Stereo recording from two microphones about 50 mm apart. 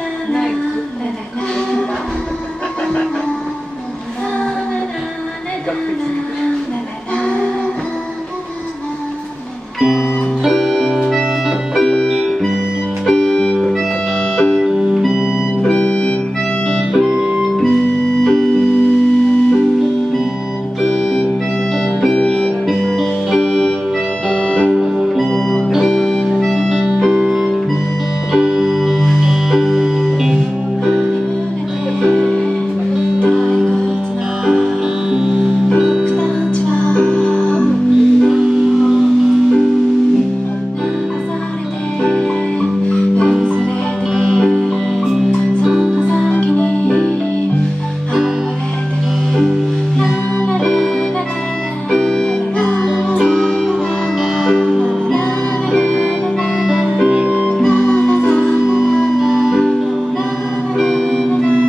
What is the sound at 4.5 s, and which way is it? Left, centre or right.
Music, left.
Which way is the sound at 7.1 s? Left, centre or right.
Left.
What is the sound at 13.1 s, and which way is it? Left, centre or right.
Music, centre.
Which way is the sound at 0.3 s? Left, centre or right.
Centre.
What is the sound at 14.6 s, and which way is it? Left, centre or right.
Music, centre.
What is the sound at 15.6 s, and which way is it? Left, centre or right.
Music, centre.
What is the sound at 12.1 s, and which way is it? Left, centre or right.
Music, centre.